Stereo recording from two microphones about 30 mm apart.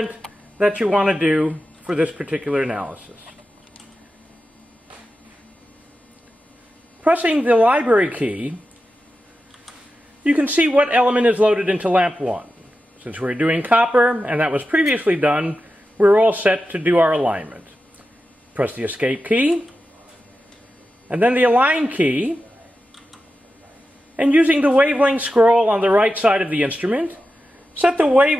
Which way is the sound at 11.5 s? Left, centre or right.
Right.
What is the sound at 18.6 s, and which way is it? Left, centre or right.
Speech, right.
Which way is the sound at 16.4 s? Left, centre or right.
Right.